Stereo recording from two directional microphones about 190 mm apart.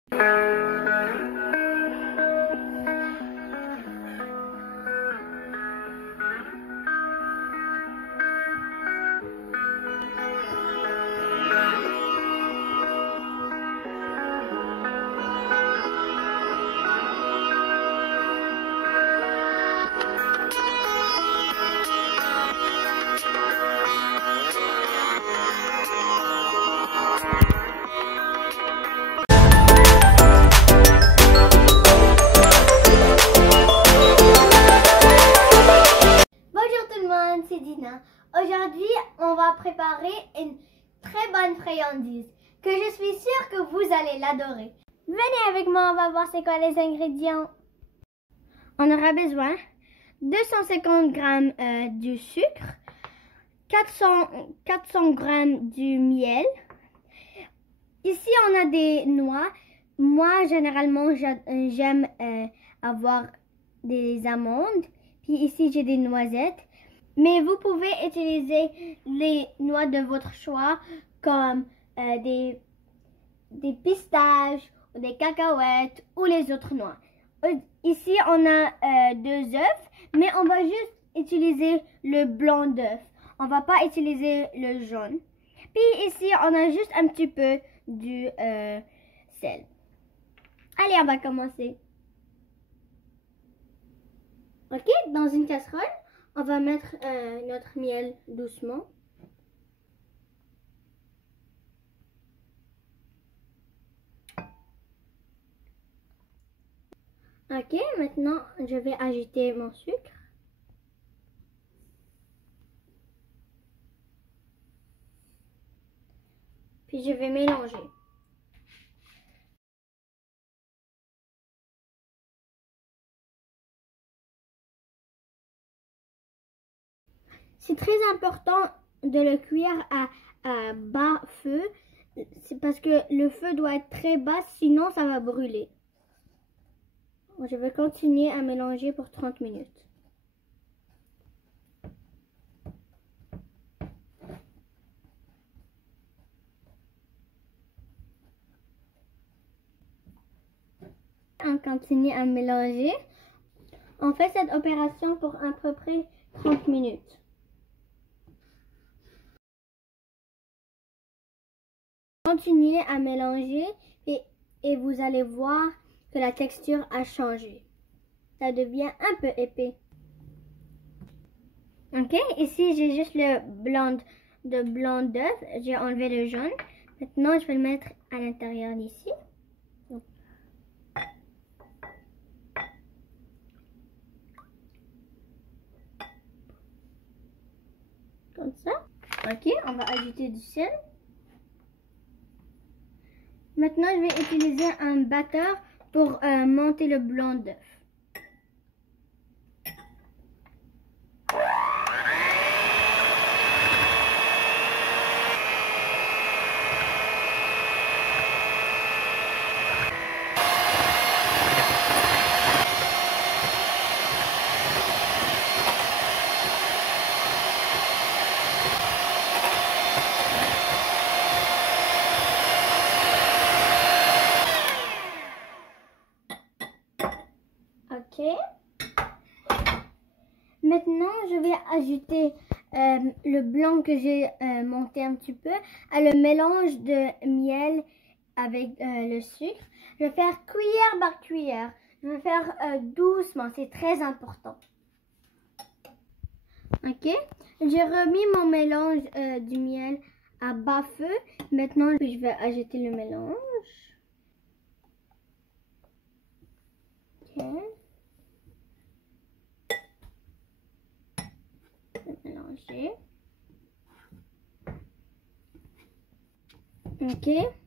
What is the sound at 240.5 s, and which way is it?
A child's voice, 20° left (ahead or behind).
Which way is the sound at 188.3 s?
40° left (ahead or behind).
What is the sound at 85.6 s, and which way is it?
A woman's voice, 40° left (ahead or behind).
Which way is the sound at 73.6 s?
30° left (ahead or behind).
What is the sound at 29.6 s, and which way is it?
Music, centre (ahead or behind).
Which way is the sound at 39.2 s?
15° right (ahead or behind).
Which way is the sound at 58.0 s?
45° left (ahead or behind).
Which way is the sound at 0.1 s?
55° left (ahead or behind).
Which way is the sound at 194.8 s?
55° left (ahead or behind).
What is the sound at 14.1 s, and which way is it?
Music, 15° right (ahead or behind).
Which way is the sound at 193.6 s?
50° left (ahead or behind).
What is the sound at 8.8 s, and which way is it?
Music, 50° left (ahead or behind).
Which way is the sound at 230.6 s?
40° left (ahead or behind).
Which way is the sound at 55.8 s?
35° left (ahead or behind).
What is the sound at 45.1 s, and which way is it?
Speech, 20° left (ahead or behind).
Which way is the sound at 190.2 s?
55° left (ahead or behind).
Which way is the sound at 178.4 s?
40° left (ahead or behind).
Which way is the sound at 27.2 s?
15° right (ahead or behind).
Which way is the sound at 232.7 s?
55° left (ahead or behind).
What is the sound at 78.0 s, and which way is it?
A woman's voice, 40° left (ahead or behind).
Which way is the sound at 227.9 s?
30° left (ahead or behind).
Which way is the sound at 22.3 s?
20° right (ahead or behind).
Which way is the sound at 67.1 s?
40° left (ahead or behind).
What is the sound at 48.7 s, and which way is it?
Speech, 40° left (ahead or behind).